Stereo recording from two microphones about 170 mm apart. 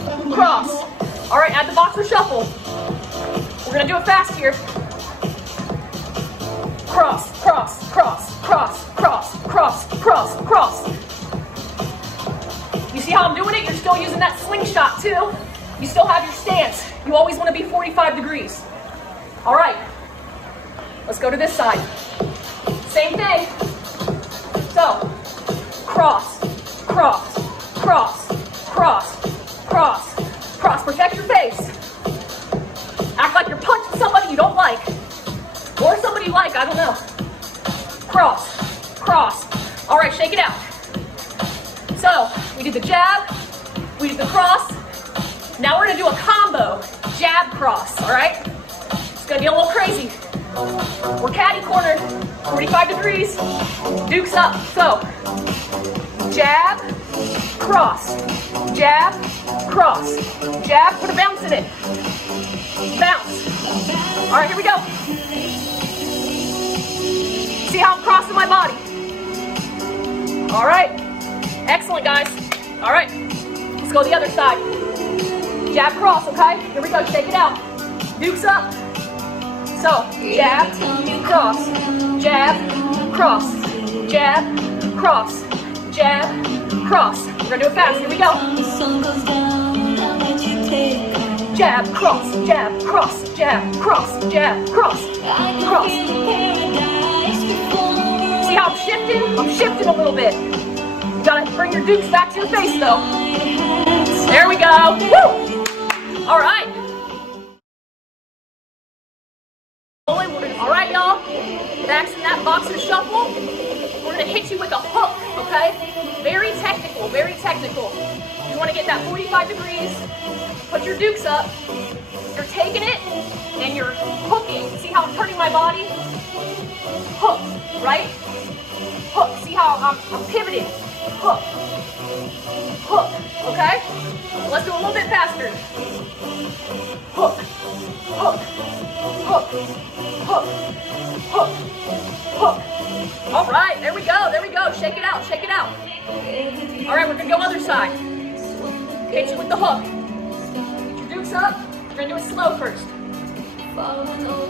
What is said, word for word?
cross. All right, add the boxer shuffle. We're gonna do it fast here. Cross, cross, cross, cross, cross, cross, cross, cross. You see how I'm doing it? You're still using that slingshot too. You still have your stance. You always want to be forty-five degrees. All right, let's go to this side. Same thing. So, cross, cross, cross, cross, cross, cross. Protect your face. Act like you're punching somebody you don't like. Or somebody you like, I don't know. Cross, cross. All right, shake it out. So, we did the jab, we did the cross. Now we're gonna do a combo, jab, cross, all right? It's gonna be a little crazy. We're catty cornered, forty-five degrees, dukes up. So, jab, cross, jab, cross, jab, put a bounce in it. Bounce. All right, here we go. See how I'm crossing my body? All right, excellent, guys. All right, let's go the other side. Jab, cross, okay? Here we go, shake it out. Dukes up. So, jab, cross, jab, cross, jab, cross, jab, cross. We're gonna do it fast, here we go. Jab, cross, jab, cross, jab, cross, jab, cross, cross. See how I'm shifting? I'm shifting a little bit. You gotta bring your dukes back to your face though. There we go. Woo! All right. All right, y'all. Back's in that boxer shuffle. We're gonna hit you with a hook, okay? Very technical, very technical. You wanna get that forty-five degrees, put your dukes up. You're taking it and you're hooking. See how I'm turning my body? Hook, right? Hook, see how I'm, I'm pivoting? Hook, hook, okay? Let's do a little bit faster. Hook, hook, hook, hook, hook, hook. All right, there we go, there we go. Shake it out, shake it out. All right, we're gonna go other side. Hit you with the hook. Get your dukes up. We're gonna do it slow first.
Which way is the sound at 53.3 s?
40° right (ahead or behind).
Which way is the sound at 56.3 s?
10° right (ahead or behind).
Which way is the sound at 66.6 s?
60° right (ahead or behind).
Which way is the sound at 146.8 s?
Centre (ahead or behind).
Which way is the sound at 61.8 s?
55° right (ahead or behind).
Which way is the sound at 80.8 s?
55° right (ahead or behind).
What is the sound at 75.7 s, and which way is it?
A woman's voice, 15° right (ahead or behind).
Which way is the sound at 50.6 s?
35° right (ahead or behind).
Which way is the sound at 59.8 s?
5° left (ahead or behind).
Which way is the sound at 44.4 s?
5° left (ahead or behind).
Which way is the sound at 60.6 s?
15° right (ahead or behind).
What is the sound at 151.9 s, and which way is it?
A woman's voice, centre (ahead or behind).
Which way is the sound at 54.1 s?
5° right (ahead or behind).